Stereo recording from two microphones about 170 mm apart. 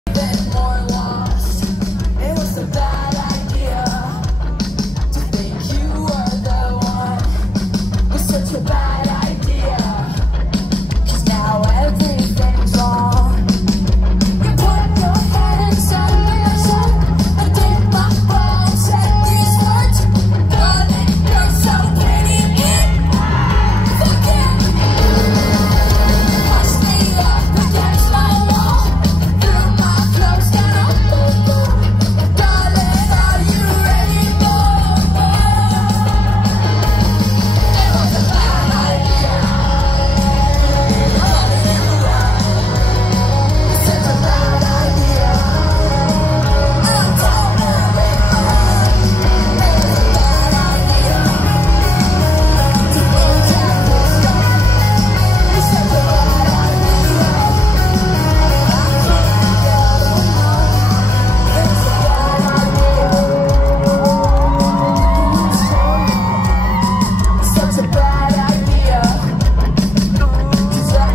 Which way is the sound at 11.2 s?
30° left (ahead or behind).